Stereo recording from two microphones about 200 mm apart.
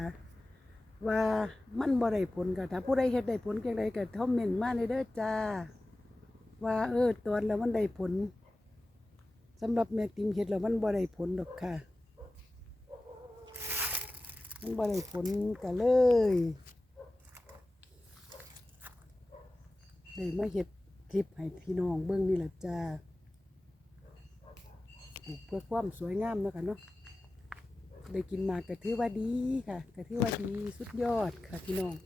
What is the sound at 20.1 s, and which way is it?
Speech, centre (ahead or behind).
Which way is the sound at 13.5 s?
10° right (ahead or behind).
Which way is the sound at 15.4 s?
Centre (ahead or behind).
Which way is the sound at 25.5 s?
5° right (ahead or behind).